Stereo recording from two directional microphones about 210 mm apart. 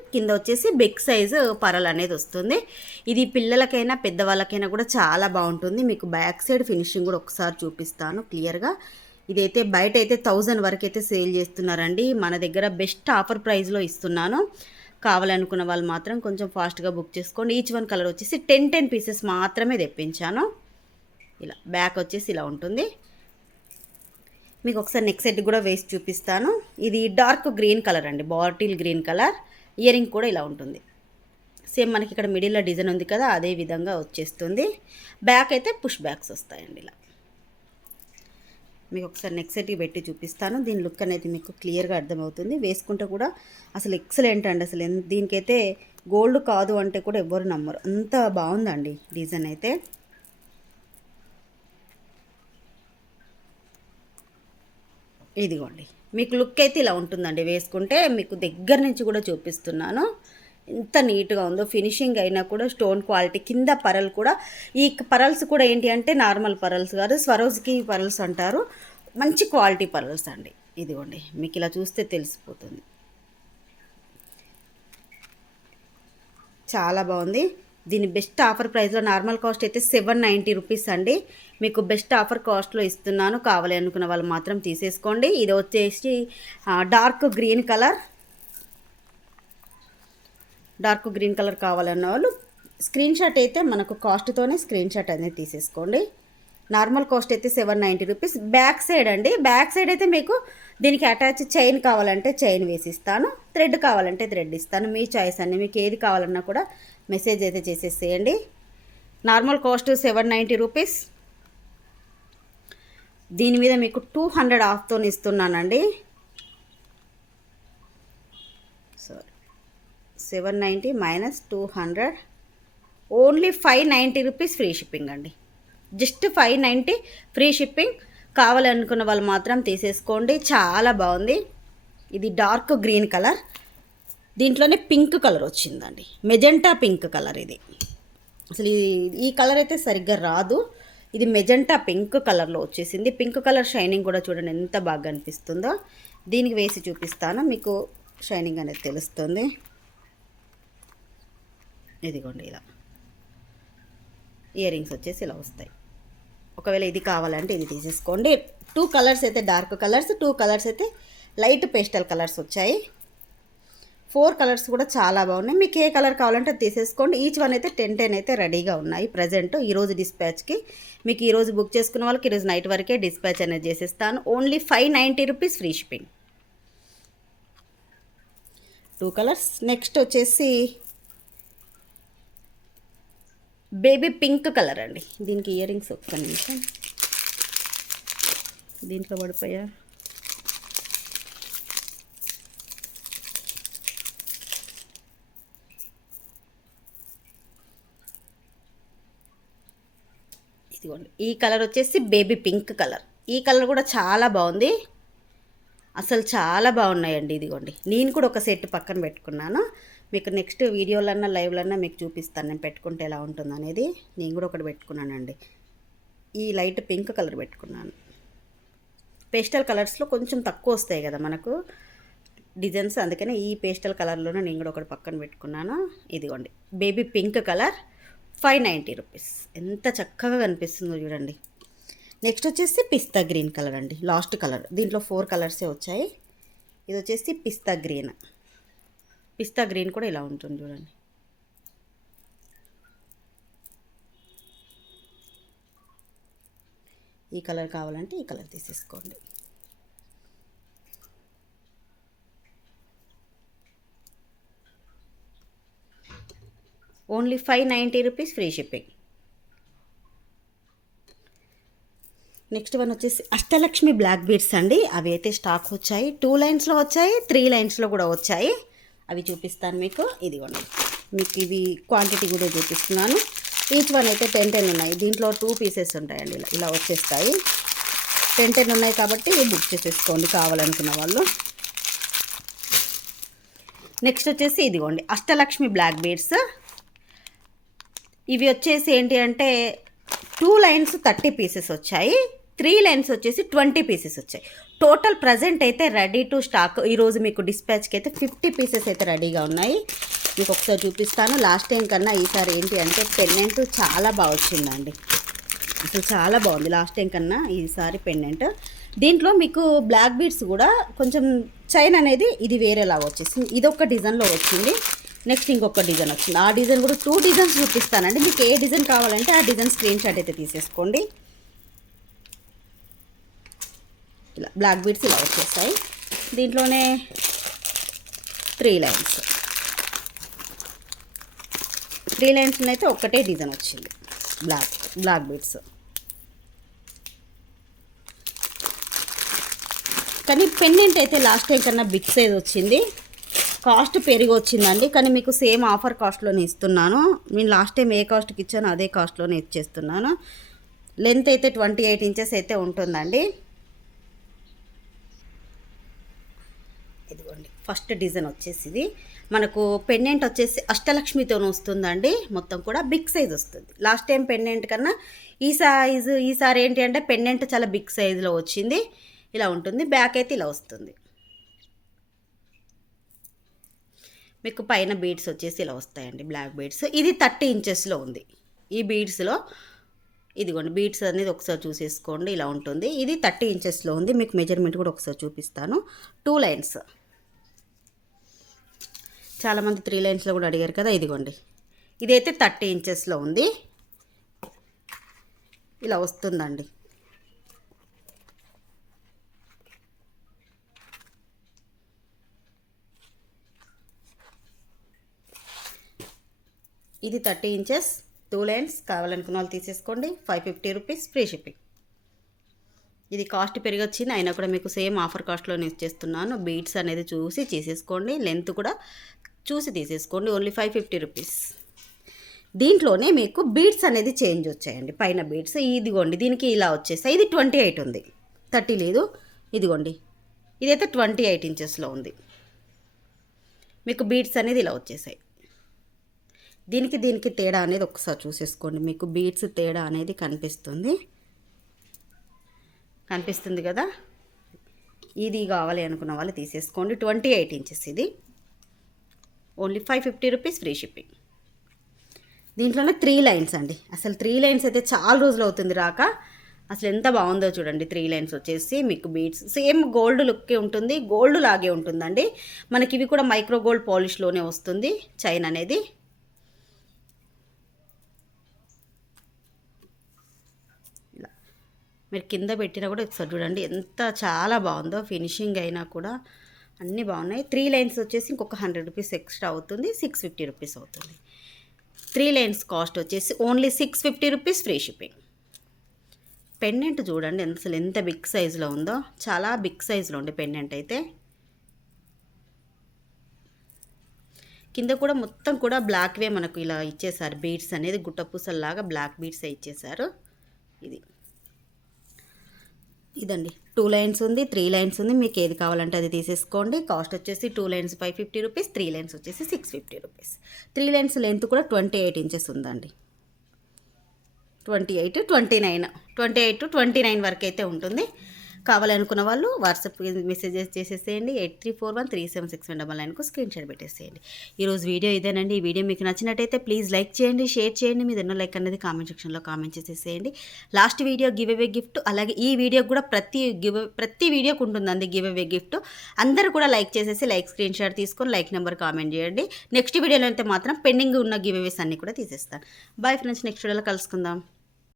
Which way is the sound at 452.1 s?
10° right (ahead or behind).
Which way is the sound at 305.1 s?
10° right (ahead or behind).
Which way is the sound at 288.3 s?
5° right (ahead or behind).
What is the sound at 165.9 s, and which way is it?
Speech, 15° right (ahead or behind).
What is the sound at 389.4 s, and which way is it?
A woman's voice, 10° right (ahead or behind).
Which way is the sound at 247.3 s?
15° right (ahead or behind).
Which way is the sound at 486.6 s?
Centre (ahead or behind).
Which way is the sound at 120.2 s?
10° right (ahead or behind).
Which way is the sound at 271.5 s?
25° right (ahead or behind).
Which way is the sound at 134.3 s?
25° right (ahead or behind).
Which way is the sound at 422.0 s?
20° right (ahead or behind).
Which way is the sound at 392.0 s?
10° right (ahead or behind).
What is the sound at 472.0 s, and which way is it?
A woman's voice, centre (ahead or behind).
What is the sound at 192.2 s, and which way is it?
Computer keyboard, 45° right (ahead or behind).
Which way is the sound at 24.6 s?
10° right (ahead or behind).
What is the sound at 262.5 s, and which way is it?
Speech, 20° right (ahead or behind).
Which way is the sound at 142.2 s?
10° right (ahead or behind).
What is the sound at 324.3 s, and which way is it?
Speech, 25° right (ahead or behind).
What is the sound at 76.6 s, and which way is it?
A woman's voice, 10° right (ahead or behind).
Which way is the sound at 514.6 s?
25° right (ahead or behind).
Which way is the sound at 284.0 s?
15° right (ahead or behind).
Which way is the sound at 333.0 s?
25° right (ahead or behind).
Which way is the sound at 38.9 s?
5° right (ahead or behind).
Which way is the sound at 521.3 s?
5° right (ahead or behind).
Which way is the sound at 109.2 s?
10° left (ahead or behind).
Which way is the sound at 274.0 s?
10° right (ahead or behind).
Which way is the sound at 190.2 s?
15° right (ahead or behind).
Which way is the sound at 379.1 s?
Centre (ahead or behind).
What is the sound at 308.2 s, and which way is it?
A woman's voice, 30° right (ahead or behind).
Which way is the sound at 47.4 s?
15° right (ahead or behind).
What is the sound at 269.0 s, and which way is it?
Speech, 30° right (ahead or behind).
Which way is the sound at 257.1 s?
5° right (ahead or behind).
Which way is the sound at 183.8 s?
5° right (ahead or behind).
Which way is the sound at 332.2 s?
40° right (ahead or behind).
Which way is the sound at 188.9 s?
30° right (ahead or behind).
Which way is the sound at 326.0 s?
40° right (ahead or behind).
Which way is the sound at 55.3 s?
15° right (ahead or behind).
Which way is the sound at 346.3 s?
30° right (ahead or behind).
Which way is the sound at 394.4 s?
15° right (ahead or behind).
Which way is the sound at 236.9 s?
15° right (ahead or behind).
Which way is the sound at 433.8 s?
5° right (ahead or behind).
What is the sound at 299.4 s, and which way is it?
A woman's voice, 30° right (ahead or behind).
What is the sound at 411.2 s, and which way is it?
Speech, centre (ahead or behind).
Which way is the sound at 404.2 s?
20° right (ahead or behind).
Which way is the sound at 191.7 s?
10° right (ahead or behind).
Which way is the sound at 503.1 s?
20° right (ahead or behind).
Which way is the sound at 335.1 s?
20° right (ahead or behind).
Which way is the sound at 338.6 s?
15° right (ahead or behind).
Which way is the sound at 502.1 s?
10° right (ahead or behind).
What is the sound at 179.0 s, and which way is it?
Speech, 30° right (ahead or behind).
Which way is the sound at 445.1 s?
10° right (ahead or behind).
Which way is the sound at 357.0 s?
5° left (ahead or behind).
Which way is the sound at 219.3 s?
10° right (ahead or behind).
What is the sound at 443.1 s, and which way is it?
Speech, 5° right (ahead or behind).